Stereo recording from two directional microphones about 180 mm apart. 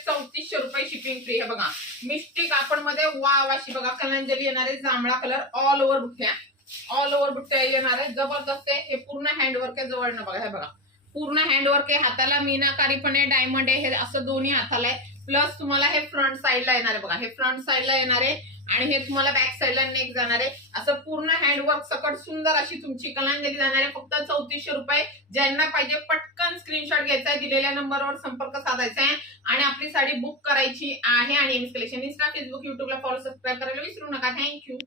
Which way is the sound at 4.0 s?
20° right (ahead or behind).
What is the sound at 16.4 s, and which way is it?
A woman's voice, 10° right (ahead or behind).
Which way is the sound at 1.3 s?
10° right (ahead or behind).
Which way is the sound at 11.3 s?
30° right (ahead or behind).